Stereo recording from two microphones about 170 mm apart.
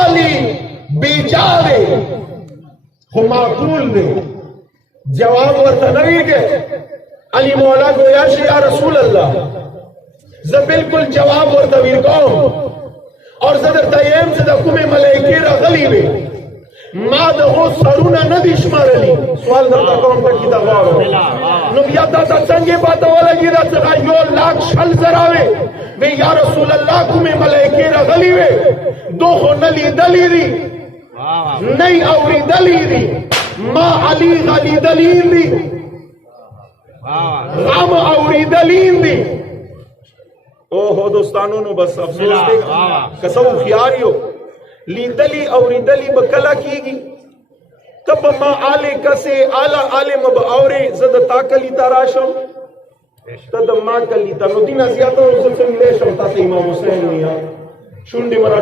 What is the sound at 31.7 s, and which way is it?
A man's voice, 5° right (ahead or behind).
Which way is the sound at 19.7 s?
45° right (ahead or behind).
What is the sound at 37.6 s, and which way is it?
A man's voice, 10° right (ahead or behind).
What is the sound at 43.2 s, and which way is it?
A man's voice, centre (ahead or behind).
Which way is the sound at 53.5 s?
10° right (ahead or behind).